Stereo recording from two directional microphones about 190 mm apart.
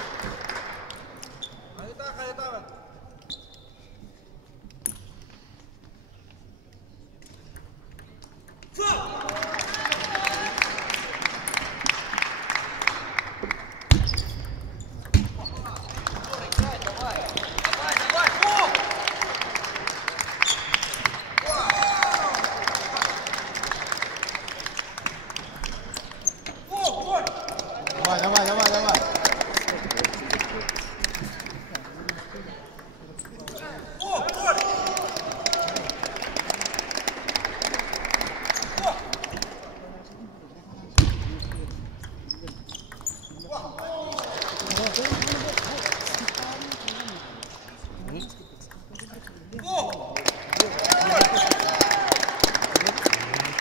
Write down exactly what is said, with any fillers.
Kayu tangan, kayu tangan. Давай, давай, давай. О,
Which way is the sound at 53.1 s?
45° right (ahead or behind).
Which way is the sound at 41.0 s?
10° left (ahead or behind).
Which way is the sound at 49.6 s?
5° right (ahead or behind).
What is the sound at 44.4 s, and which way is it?
Run, 45° right (ahead or behind).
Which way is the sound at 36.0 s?
45° right (ahead or behind).